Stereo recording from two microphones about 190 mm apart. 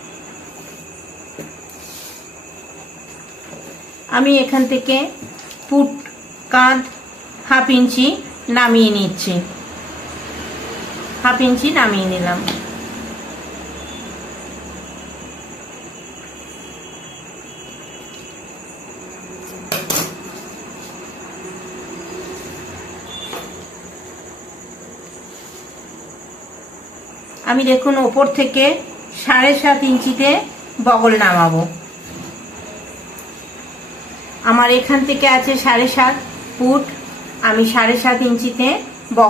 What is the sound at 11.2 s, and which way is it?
A woman's voice, 10° left (ahead or behind).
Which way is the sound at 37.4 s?
15° left (ahead or behind).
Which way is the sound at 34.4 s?
15° left (ahead or behind).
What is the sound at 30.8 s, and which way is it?
A woman's voice, 10° left (ahead or behind).